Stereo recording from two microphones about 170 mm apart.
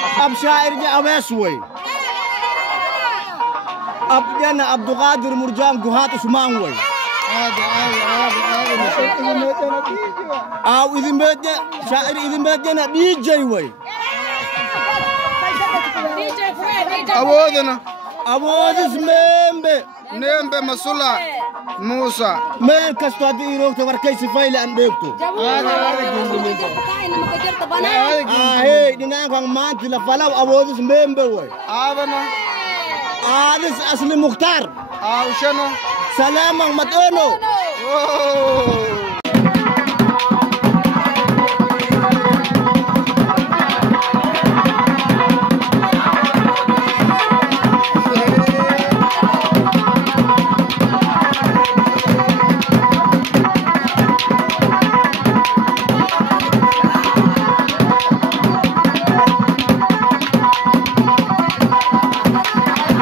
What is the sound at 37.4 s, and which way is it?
Speech, 20° left (ahead or behind).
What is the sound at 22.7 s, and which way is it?
A man's voice, 45° right (ahead or behind).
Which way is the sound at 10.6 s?
40° right (ahead or behind).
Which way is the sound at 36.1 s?
40° right (ahead or behind).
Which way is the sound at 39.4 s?
20° right (ahead or behind).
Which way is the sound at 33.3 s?
45° right (ahead or behind).